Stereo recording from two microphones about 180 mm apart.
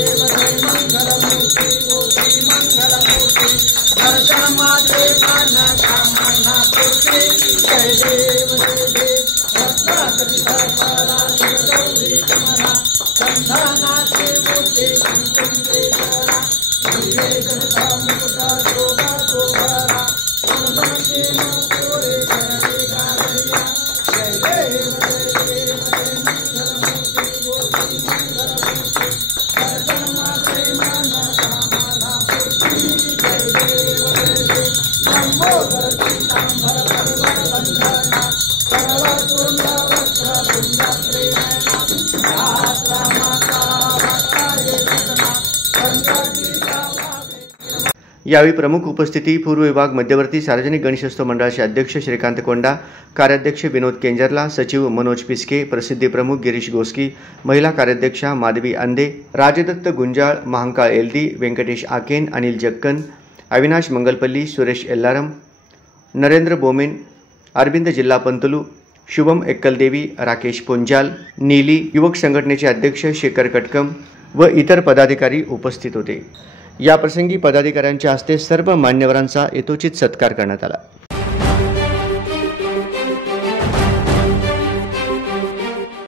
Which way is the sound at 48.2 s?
5° right (ahead or behind).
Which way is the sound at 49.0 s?
Centre (ahead or behind).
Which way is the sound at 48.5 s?
20° right (ahead or behind).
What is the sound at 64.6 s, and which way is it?
Speech, 5° right (ahead or behind).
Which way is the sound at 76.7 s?
15° right (ahead or behind).